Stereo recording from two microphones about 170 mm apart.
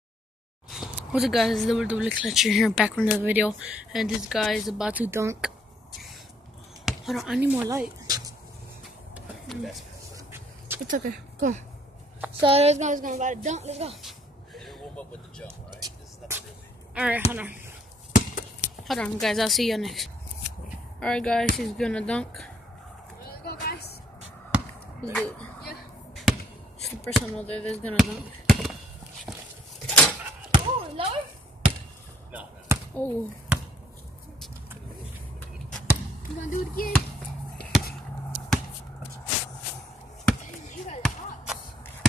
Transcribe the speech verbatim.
What's up, guys? It's the Double Clutcher here, back with another video, and this guy is about to dunk. Hold on, I need more light. Mm. It's okay, go. So this guy's gonna about to dunk. Let's go. We'll warm up with the jump, alright? This is nothing really. Alright, hold on. Hold on, guys. I'll see you next. Alright, guys, he's gonna dunk. Let's go, guys. Let's do it. Yeah. It's the person over there that's gonna dunk. Lower? No, no. Oh. You gonna do it again? You got hops.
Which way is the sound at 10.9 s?
50° right (ahead or behind).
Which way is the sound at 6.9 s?
Centre (ahead or behind).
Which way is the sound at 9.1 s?
Centre (ahead or behind).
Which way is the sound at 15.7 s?
20° right (ahead or behind).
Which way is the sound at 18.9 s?
5° left (ahead or behind).